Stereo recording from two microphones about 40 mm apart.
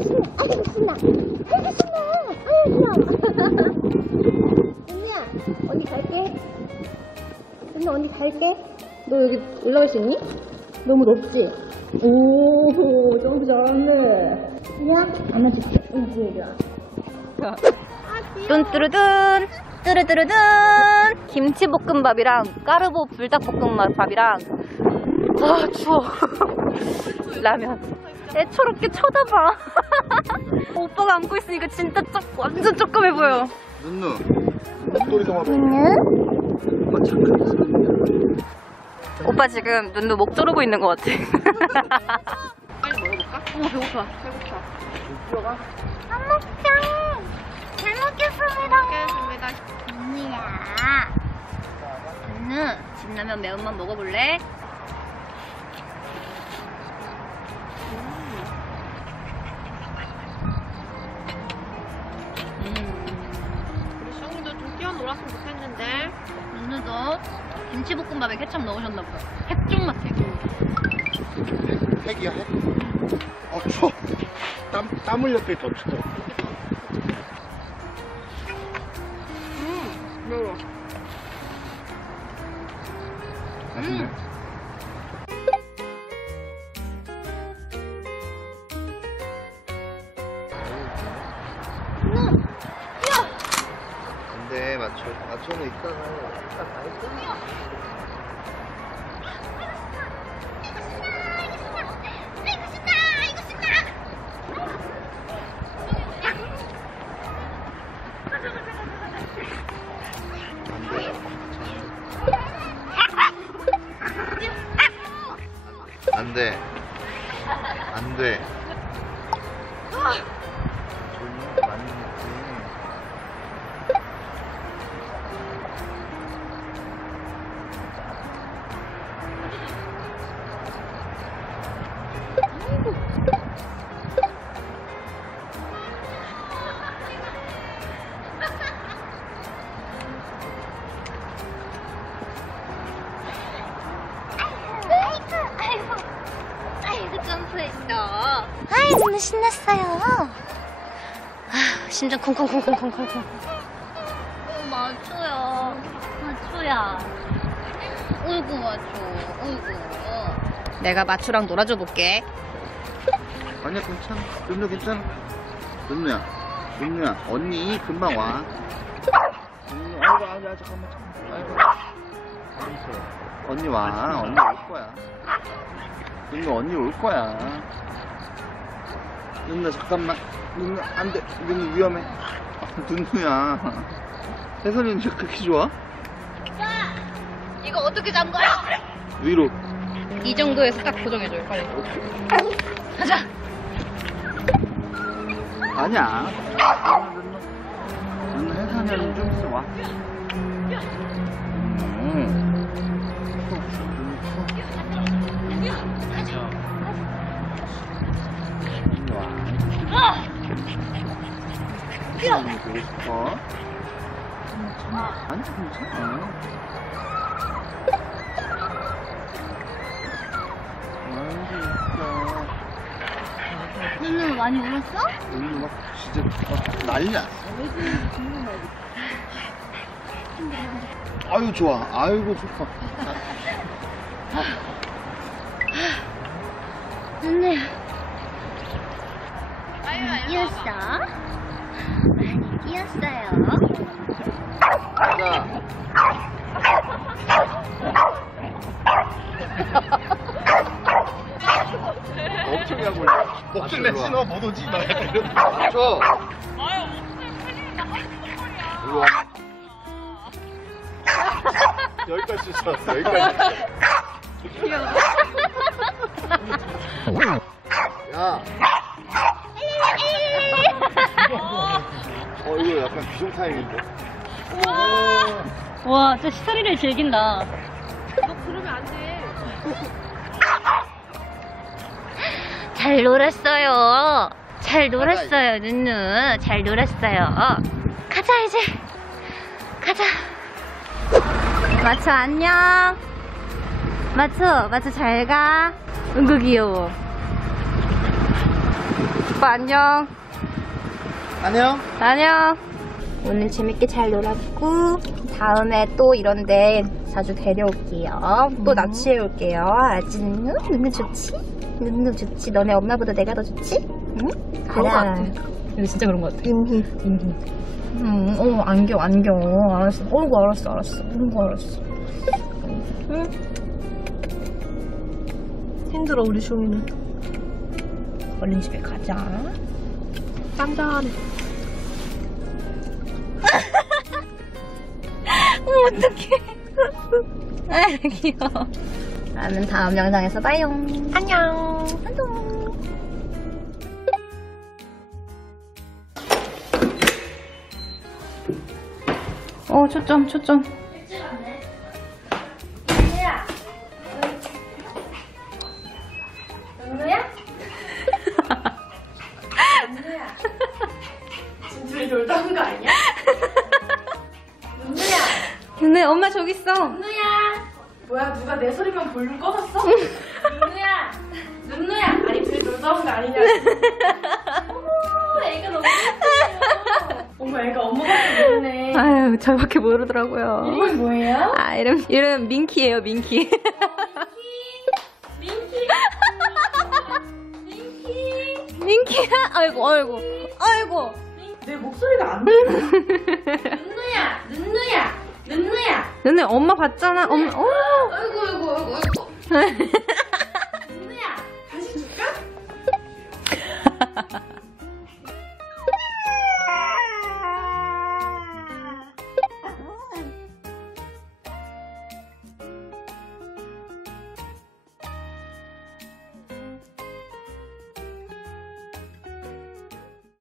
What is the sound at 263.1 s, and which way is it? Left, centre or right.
Speech, centre.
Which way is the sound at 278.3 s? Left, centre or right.
Centre.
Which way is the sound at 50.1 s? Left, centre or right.
Centre.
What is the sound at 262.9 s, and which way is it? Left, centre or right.
Speech, centre.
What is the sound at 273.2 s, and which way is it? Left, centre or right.
Speech, right.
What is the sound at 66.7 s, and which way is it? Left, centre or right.
Vehicle, centre.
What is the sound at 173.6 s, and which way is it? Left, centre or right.
Speech, left.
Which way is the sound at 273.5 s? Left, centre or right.
Centre.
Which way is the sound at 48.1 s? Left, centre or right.
Centre.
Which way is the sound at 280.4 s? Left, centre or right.
Centre.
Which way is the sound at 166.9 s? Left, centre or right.
Centre.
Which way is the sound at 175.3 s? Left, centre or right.
Left.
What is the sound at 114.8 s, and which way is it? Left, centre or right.
Music, centre.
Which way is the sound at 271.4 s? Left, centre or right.
Left.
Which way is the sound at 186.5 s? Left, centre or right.
Centre.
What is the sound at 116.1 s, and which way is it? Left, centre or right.
Music, centre.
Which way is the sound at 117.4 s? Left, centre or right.
Centre.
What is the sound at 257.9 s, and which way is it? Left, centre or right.
Speech, centre.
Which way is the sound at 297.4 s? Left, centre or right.
Centre.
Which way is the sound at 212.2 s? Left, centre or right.
Right.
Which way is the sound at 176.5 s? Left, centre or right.
Centre.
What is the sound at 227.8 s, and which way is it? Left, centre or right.
Speech, centre.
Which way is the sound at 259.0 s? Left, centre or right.
Centre.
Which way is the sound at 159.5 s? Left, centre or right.
Centre.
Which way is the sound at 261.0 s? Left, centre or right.
Right.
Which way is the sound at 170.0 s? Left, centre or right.
Centre.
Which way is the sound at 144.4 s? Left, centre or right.
Centre.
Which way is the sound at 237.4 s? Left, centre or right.
Centre.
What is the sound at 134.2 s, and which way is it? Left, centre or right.
Music, centre.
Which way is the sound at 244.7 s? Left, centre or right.
Centre.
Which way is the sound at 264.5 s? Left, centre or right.
Centre.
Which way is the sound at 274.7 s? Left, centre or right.
Left.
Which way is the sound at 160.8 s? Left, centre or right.
Right.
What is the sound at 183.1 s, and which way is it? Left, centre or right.
Speech, left.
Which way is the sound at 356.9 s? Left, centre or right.
Centre.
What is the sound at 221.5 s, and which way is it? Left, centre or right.
Speech, left.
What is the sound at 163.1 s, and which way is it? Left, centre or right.
Music, centre.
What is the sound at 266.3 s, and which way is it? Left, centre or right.
Music, centre.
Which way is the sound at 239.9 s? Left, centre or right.
Left.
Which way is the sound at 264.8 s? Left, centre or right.
Centre.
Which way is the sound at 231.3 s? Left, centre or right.
Centre.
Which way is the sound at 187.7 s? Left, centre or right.
Centre.